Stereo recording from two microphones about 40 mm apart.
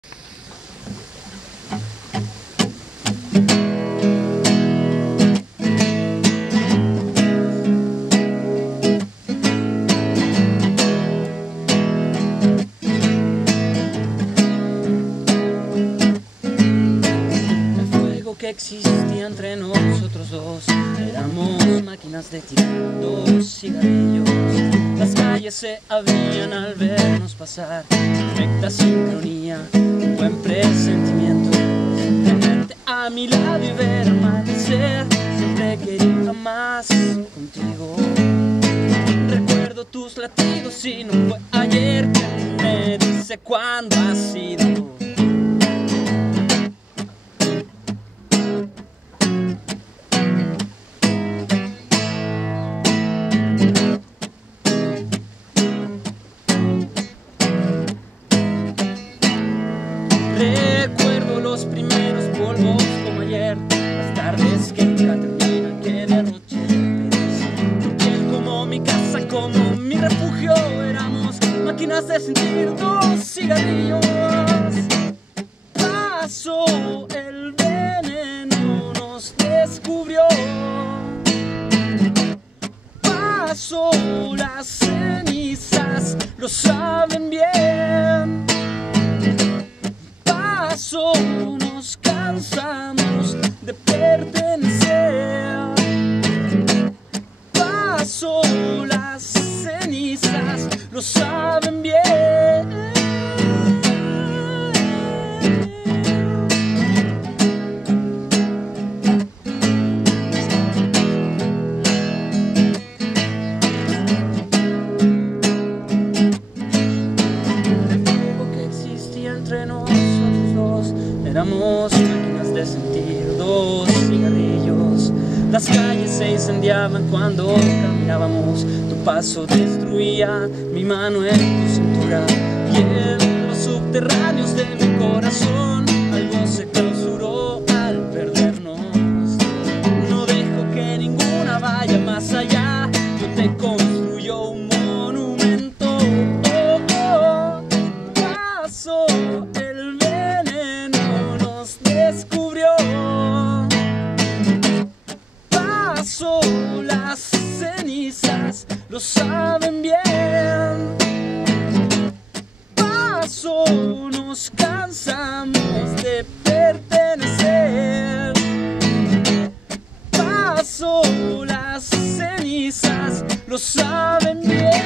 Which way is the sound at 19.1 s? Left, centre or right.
Centre.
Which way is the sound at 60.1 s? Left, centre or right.
Centre.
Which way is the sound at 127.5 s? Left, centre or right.
Centre.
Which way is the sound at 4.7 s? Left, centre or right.
Centre.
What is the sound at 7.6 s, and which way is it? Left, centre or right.
Music, centre.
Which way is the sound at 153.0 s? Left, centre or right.
Centre.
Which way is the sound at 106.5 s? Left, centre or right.
Centre.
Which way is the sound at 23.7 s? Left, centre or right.
Centre.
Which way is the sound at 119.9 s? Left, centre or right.
Centre.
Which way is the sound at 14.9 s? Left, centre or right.
Centre.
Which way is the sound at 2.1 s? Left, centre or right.
Centre.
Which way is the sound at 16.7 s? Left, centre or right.
Centre.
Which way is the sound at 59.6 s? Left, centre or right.
Centre.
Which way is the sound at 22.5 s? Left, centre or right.
Centre.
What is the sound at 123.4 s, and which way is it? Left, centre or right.
Music, centre.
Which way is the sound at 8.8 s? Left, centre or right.
Centre.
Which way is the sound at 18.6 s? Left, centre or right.
Centre.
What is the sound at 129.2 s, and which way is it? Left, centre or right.
Music, centre.